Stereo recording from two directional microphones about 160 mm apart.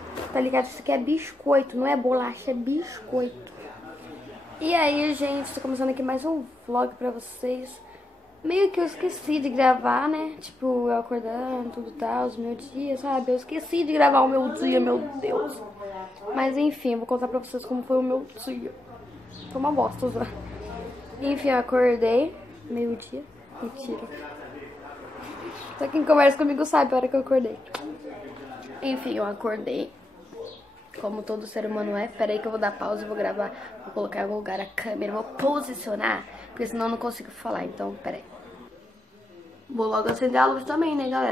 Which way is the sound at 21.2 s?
10° right (ahead or behind).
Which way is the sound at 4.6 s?
10° right (ahead or behind).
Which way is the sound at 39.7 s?
5° right (ahead or behind).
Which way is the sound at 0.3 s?
15° right (ahead or behind).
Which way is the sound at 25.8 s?
10° right (ahead or behind).